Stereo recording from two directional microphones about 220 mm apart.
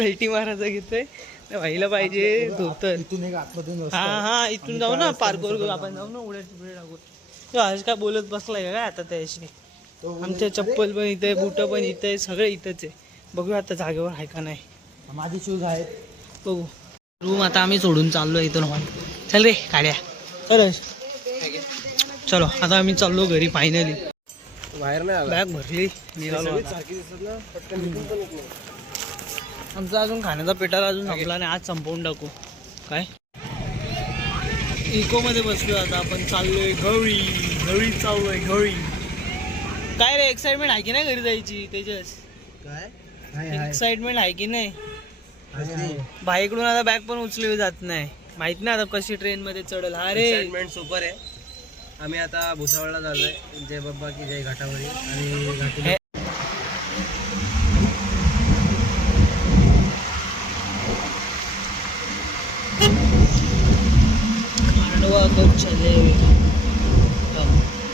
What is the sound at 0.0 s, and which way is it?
Speech, centre (ahead or behind).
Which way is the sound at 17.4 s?
5° left (ahead or behind).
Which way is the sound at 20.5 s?
20° left (ahead or behind).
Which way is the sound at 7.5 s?
Centre (ahead or behind).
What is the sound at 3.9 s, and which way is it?
Speech, centre (ahead or behind).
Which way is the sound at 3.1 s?
35° right (ahead or behind).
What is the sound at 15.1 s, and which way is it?
A man's voice, 30° right (ahead or behind).